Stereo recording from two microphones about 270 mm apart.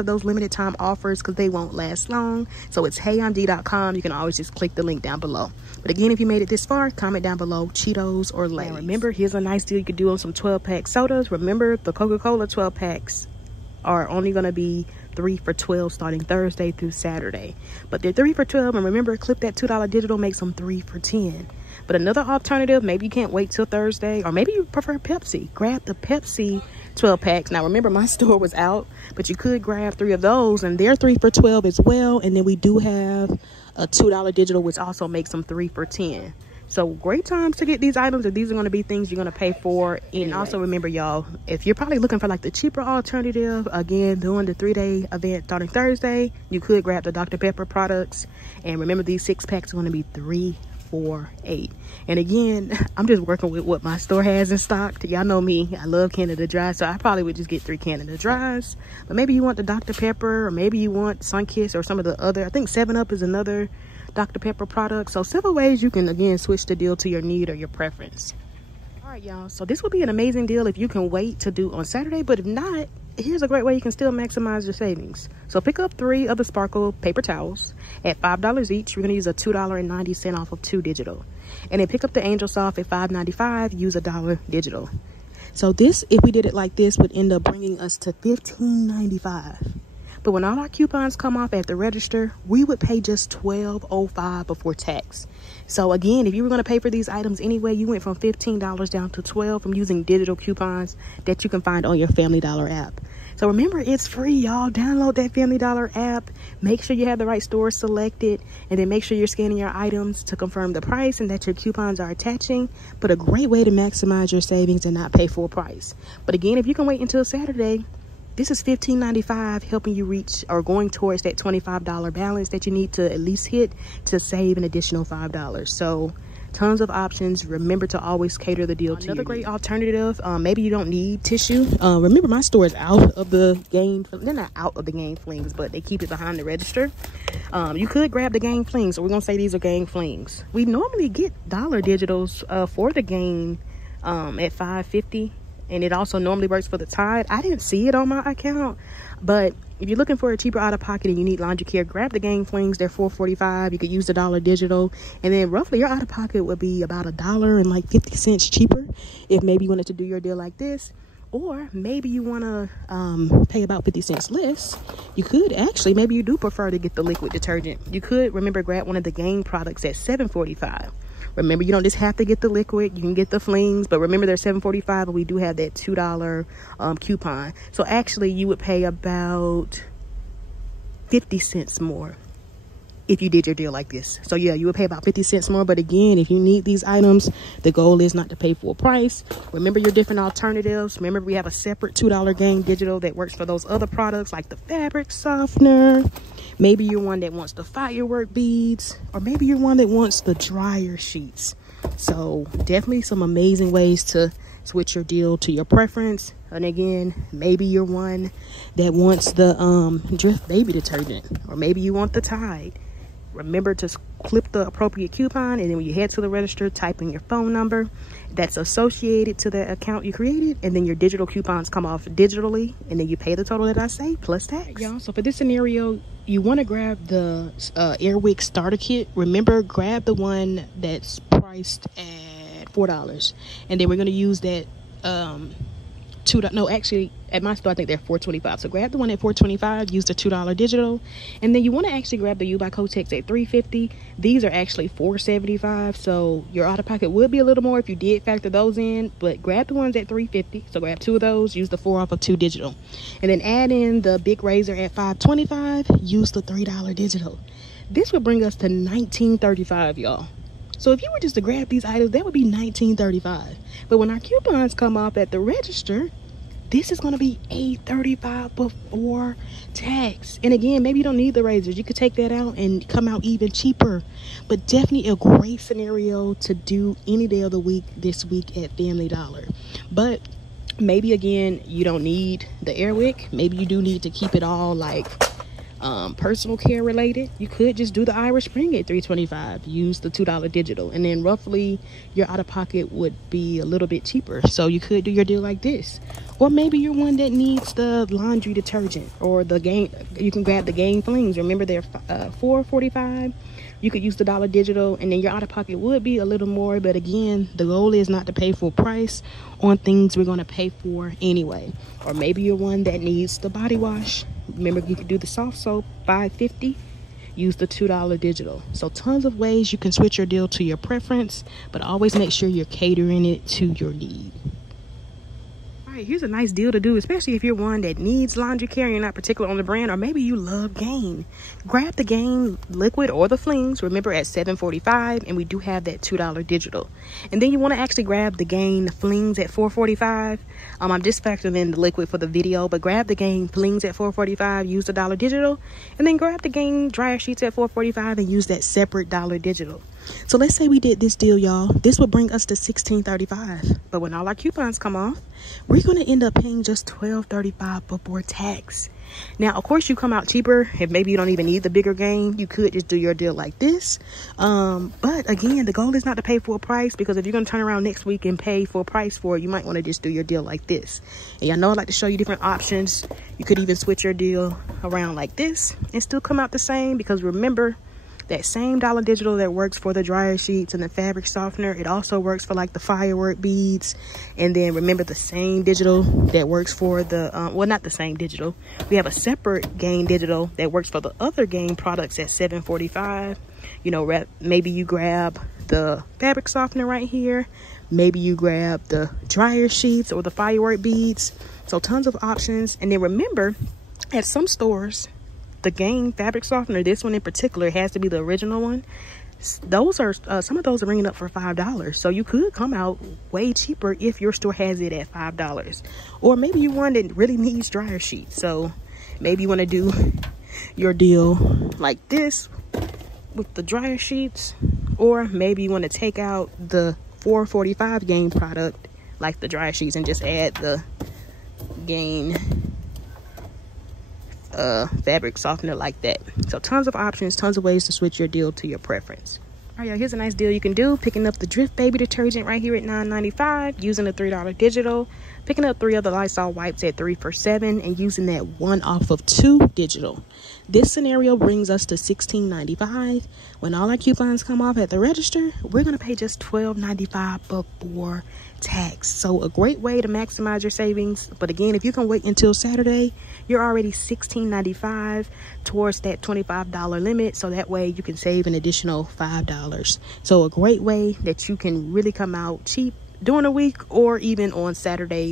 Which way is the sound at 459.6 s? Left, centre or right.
Centre.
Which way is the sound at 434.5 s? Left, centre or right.
Centre.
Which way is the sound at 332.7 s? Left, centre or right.
Centre.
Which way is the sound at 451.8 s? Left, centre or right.
Centre.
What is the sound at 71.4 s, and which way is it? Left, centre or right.
Speech, centre.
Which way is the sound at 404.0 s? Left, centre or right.
Centre.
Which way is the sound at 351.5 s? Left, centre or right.
Left.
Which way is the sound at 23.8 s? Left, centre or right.
Centre.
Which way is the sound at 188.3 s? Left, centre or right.
Centre.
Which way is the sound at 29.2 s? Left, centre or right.
Centre.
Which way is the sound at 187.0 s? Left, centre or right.
Left.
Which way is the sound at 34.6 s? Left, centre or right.
Centre.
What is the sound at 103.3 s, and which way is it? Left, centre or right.
Speech, centre.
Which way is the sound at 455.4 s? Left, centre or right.
Centre.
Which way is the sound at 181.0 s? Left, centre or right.
Centre.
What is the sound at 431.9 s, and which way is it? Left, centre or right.
Speech, centre.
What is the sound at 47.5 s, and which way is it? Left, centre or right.
Speech, centre.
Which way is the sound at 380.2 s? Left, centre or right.
Centre.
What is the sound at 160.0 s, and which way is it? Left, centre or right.
Speech, centre.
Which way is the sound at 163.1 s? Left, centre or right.
Left.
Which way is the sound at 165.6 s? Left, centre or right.
Centre.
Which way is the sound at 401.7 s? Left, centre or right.
Centre.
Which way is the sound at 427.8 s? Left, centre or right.
Centre.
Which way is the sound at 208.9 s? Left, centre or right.
Left.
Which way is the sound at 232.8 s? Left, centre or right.
Left.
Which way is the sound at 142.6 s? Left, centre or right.
Centre.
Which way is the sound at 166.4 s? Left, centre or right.
Centre.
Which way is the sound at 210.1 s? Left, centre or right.
Centre.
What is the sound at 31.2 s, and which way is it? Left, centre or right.
Speech, left.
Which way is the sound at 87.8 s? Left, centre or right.
Centre.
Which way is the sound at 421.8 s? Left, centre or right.
Centre.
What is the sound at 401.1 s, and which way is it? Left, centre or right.
Speech, centre.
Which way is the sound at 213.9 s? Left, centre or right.
Centre.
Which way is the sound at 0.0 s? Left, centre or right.
Centre.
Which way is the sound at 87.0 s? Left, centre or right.
Left.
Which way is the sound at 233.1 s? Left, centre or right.
Centre.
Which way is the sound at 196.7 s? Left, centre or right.
Centre.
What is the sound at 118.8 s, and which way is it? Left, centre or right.
Speech, centre.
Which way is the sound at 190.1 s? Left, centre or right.
Centre.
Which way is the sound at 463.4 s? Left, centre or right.
Centre.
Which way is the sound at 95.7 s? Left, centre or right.
Centre.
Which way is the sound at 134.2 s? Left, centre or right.
Centre.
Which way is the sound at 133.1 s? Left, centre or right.
Left.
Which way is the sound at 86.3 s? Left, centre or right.
Centre.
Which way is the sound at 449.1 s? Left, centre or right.
Left.